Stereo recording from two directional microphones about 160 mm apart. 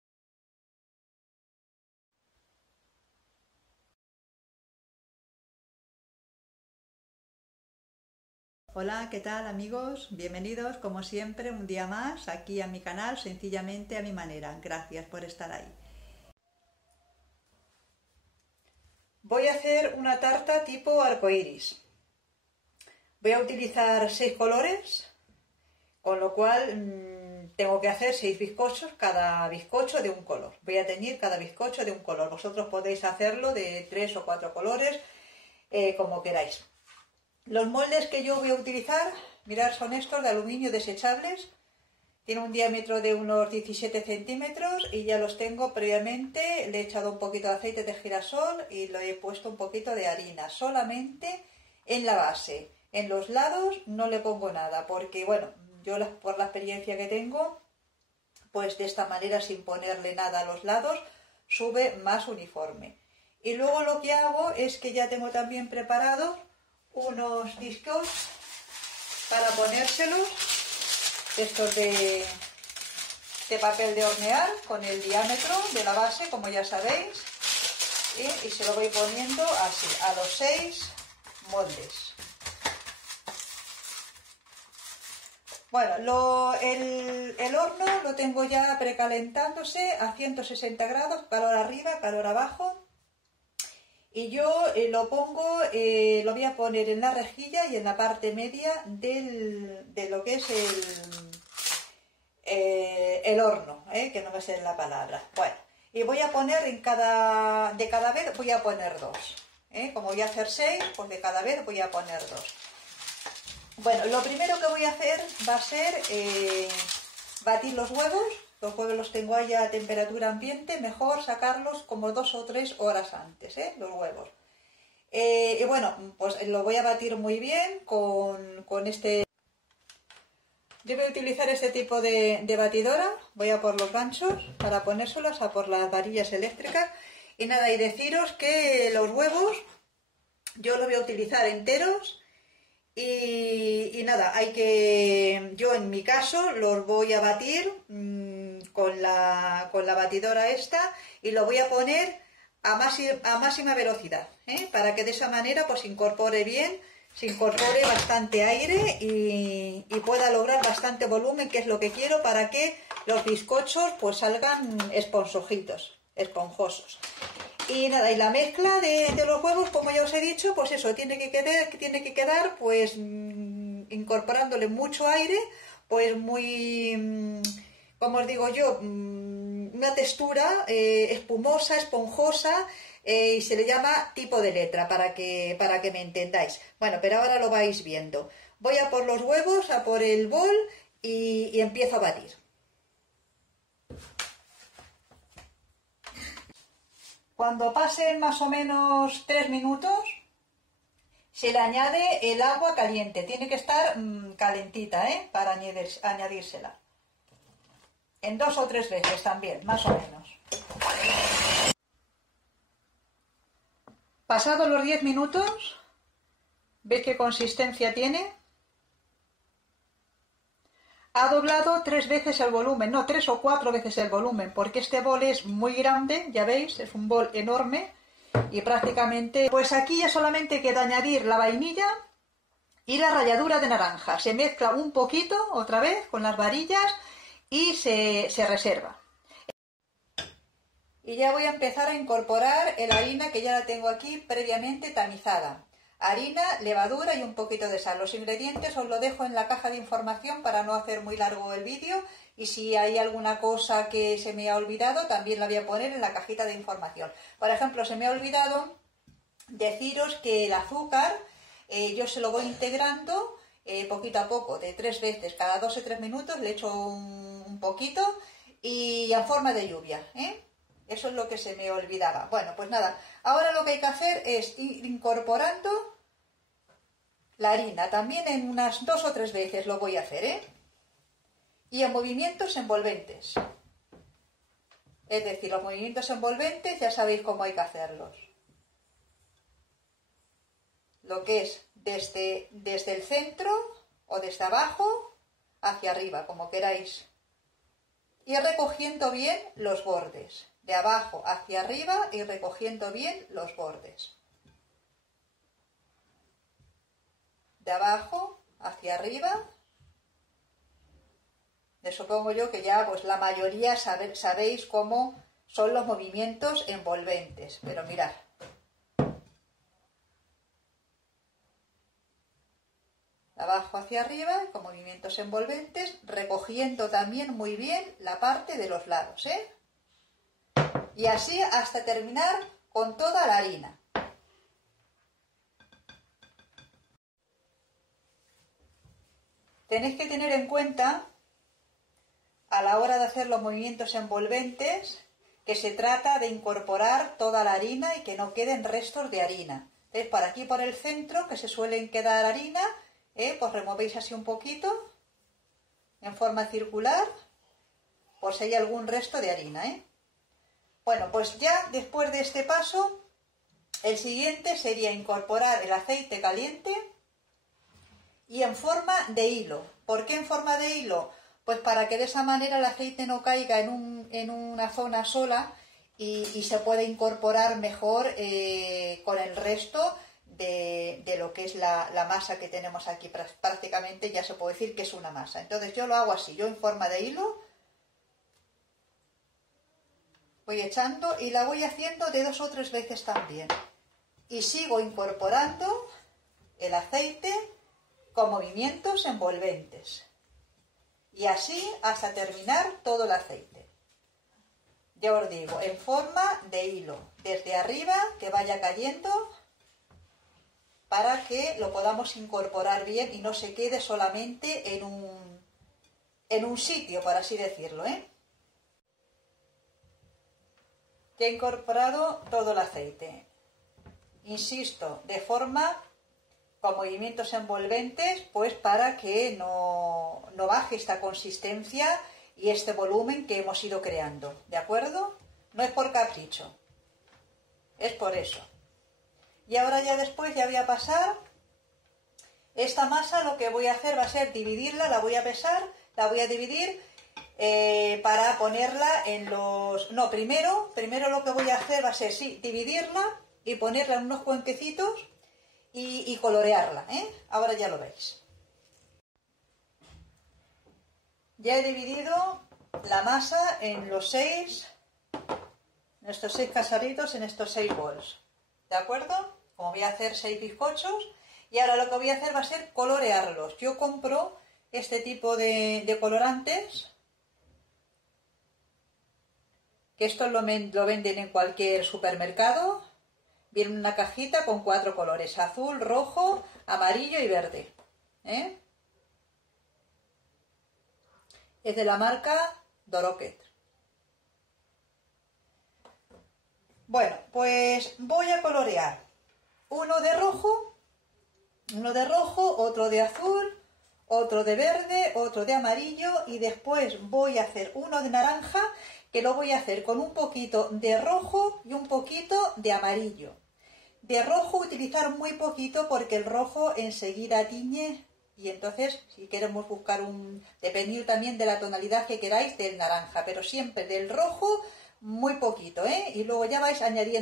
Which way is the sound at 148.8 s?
70° left (ahead or behind).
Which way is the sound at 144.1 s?
75° left (ahead or behind).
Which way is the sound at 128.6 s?
35° left (ahead or behind).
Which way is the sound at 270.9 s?
25° left (ahead or behind).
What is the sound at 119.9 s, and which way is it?
Speech, 40° left (ahead or behind).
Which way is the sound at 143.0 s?
75° left (ahead or behind).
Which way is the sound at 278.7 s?
25° left (ahead or behind).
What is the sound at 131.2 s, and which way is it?
Speech, 40° left (ahead or behind).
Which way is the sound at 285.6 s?
25° left (ahead or behind).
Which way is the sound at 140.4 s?
75° left (ahead or behind).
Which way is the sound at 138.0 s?
70° left (ahead or behind).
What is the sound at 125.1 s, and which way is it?
Speech, 35° left (ahead or behind).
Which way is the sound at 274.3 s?
20° left (ahead or behind).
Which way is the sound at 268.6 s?
25° left (ahead or behind).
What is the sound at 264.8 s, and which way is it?
Speech, 25° left (ahead or behind).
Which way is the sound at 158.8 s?
55° left (ahead or behind).